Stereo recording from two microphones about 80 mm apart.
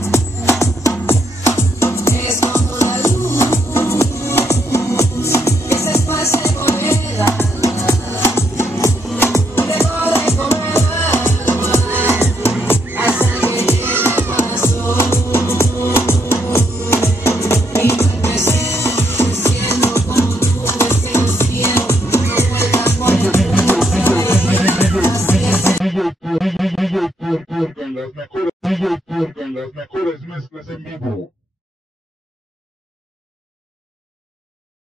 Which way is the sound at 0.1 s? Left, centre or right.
Left.